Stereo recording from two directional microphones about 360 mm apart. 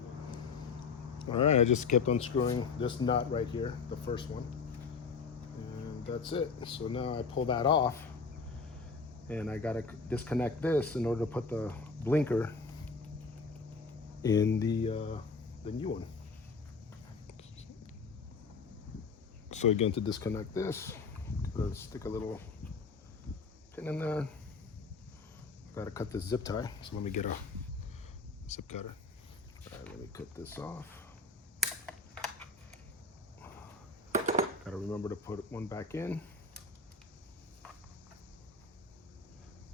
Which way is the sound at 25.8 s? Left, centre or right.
Centre.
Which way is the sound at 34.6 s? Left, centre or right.
Centre.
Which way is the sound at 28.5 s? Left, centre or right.
Centre.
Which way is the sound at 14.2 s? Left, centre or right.
Centre.